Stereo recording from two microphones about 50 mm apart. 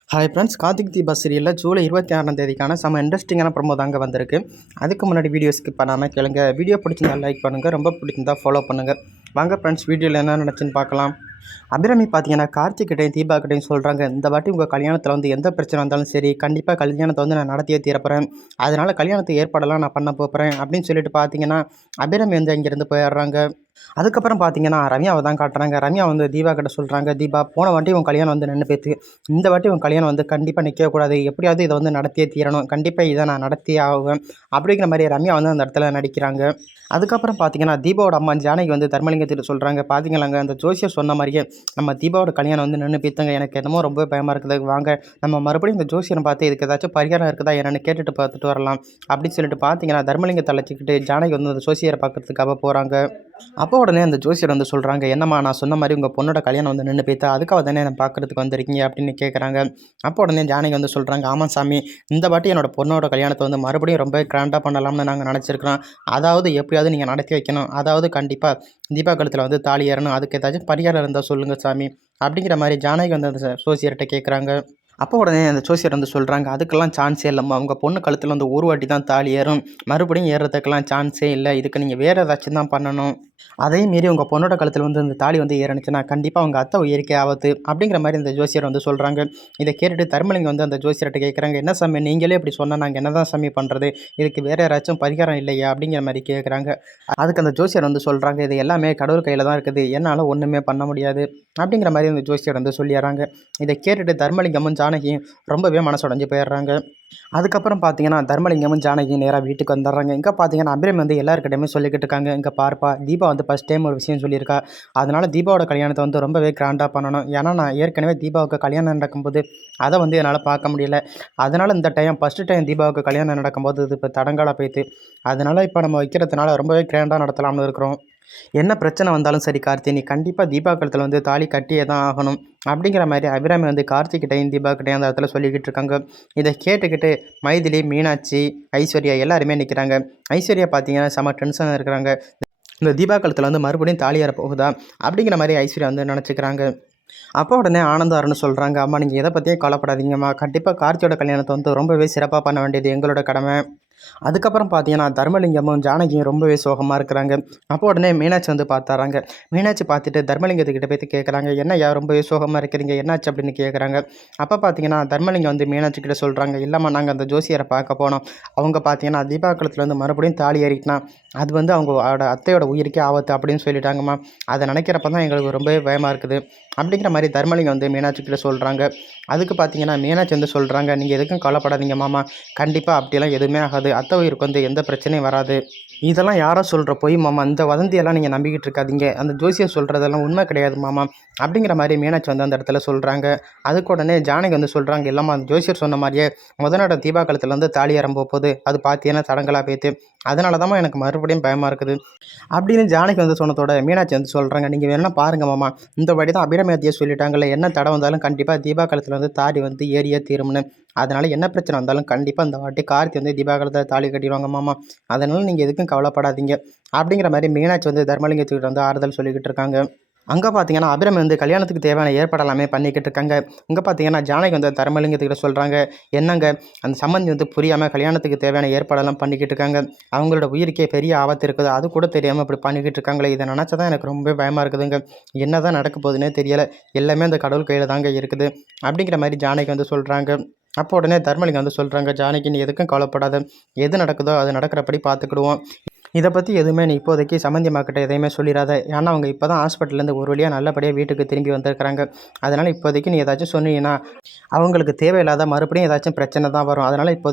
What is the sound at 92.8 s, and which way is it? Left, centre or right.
Speech, right.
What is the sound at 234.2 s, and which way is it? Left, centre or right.
Speech, right.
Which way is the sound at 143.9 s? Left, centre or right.
Right.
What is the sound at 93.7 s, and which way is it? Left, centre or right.
Speech, right.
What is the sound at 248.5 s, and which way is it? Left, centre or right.
Speech, centre.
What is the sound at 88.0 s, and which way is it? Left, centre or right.
Speech, right.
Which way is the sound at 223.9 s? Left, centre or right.
Right.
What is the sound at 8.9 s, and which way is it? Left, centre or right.
Speech, centre.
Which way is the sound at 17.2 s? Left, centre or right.
Centre.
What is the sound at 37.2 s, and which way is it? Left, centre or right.
Speech, centre.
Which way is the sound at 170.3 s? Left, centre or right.
Right.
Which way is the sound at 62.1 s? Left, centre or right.
Right.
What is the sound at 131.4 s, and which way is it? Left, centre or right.
Speech, right.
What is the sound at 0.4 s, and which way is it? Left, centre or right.
Speech, right.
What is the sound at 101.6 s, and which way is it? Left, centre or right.
Speech, right.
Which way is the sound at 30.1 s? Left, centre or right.
Centre.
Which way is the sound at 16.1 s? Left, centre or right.
Right.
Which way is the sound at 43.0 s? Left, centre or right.
Right.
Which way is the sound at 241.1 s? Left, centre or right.
Right.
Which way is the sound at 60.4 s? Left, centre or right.
Right.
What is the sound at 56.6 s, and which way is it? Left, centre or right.
Speech, right.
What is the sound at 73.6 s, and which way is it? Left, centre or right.
Speech, right.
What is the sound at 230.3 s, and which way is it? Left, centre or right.
Speech, right.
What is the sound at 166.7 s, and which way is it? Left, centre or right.
Speech, right.